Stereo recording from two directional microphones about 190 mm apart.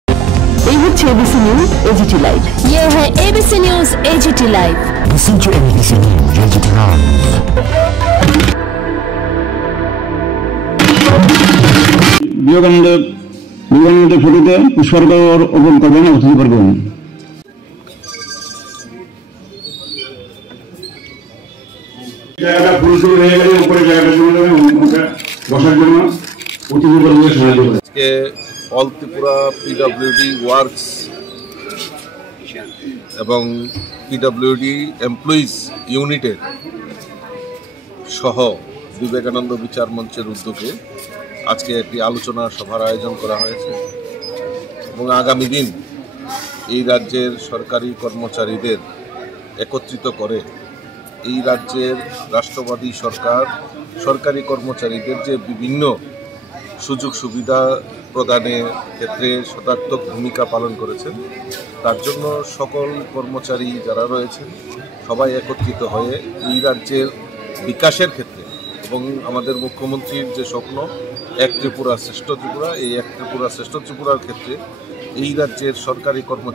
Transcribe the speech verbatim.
ABC news AGT live. ये है ABC news AGT live. Listen to A B C News A G T Live। বিবেকানন্দের বিবেকানন্দের ফটোতে পুষ্পার্ঘ্য অর্পণ করবেন অতিথি বর্গণ। জায়গাটা ফুল ফুল হয়ে গেলে উপরে জায়গাটা জমে যাবে, ওটা বসার জন্য অতিথি বর্গকে সাহায্য করবে। আজকে অল ত্রিপুরা পিডব্লিউডি ওয়ার্কস এবং পিডব্লিউডি এমপ্লয়িজ ইউনিটের সহ বিবেকানন্দ বিচার মঞ্চের উদ্যোগে আজকে একটি আলোচনা সভার আয়োজন করা হয়েছে এবং আগামী দিন এই রাজ্যের সরকারি কর্মচারীদের একত্রিত করে এই রাজ্যের রাষ্ট্রবাদী সরকার সরকারি কর্মচারীদের যে বিভিন্ন সুযোগ সুবিধা প্রদানের ক্ষেত্রে সদার্থক ভূমিকা পালন করেছেন, তার জন্য সকল কর্মচারী যারা রয়েছেন সবাই একত্রিত হয়ে এই রাজ্যের বিকাশের ক্ষেত্রে এবং আমাদের মুখ্যমন্ত্রীর যে স্বপ্ন এক ত্রিপুরা শ্রেষ্ঠ ত্রিপুরা, এই এক ত্রিপুরা শ্রেষ্ঠ ত্রিপুরার ক্ষেত্রে এই রাজ্যের সরকারি কর্মচারী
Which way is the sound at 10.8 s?
Centre (ahead or behind).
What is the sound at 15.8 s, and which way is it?
Speech, 45° left (ahead or behind).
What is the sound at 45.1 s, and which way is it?
A man's voice, 30° left (ahead or behind).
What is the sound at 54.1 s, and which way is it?
Speech, 15° left (ahead or behind).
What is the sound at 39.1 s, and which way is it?
Speech, 35° left (ahead or behind).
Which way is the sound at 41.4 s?
30° left (ahead or behind).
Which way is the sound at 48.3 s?
30° left (ahead or behind).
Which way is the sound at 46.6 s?
30° left (ahead or behind).